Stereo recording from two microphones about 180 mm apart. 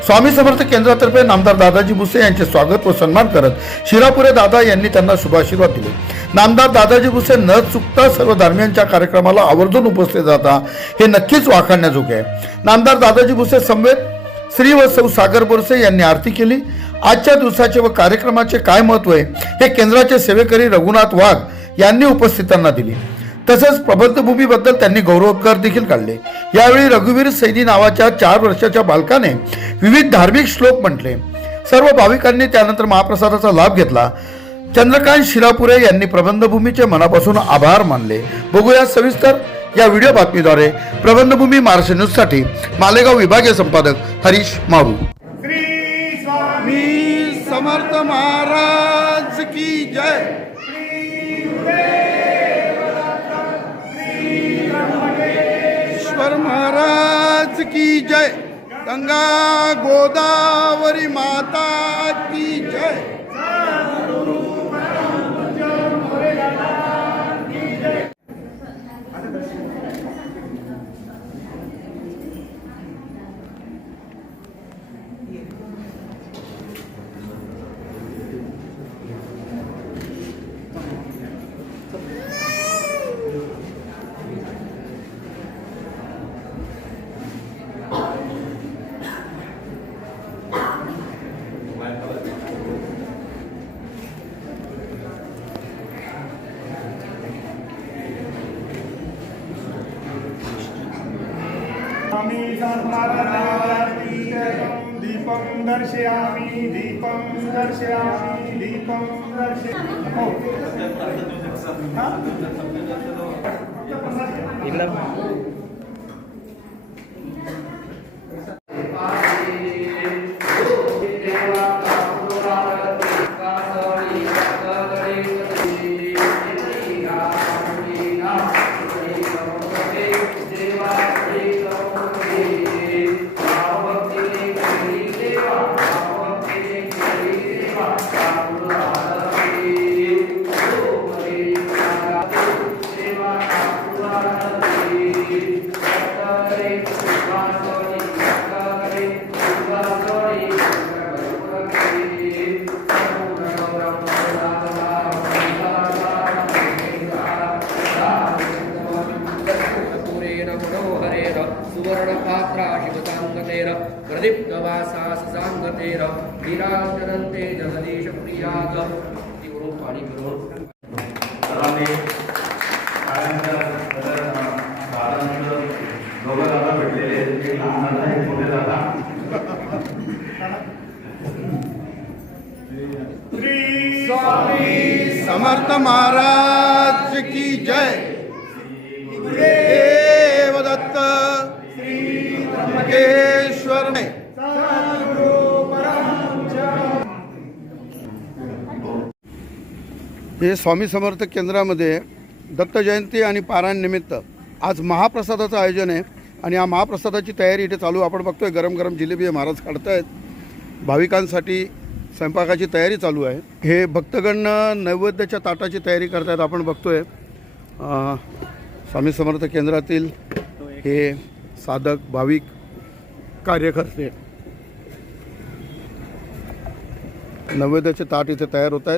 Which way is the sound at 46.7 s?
Centre (ahead or behind).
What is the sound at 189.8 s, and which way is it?
Chant, centre (ahead or behind).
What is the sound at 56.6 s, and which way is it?
Chant, 5° left (ahead or behind).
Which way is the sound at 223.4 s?
5° left (ahead or behind).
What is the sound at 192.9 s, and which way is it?
Chant, centre (ahead or behind).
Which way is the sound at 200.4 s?
Centre (ahead or behind).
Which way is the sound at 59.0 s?
Centre (ahead or behind).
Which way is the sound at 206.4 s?
5° right (ahead or behind).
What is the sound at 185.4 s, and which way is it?
Chant, 5° left (ahead or behind).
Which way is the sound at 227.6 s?
10° left (ahead or behind).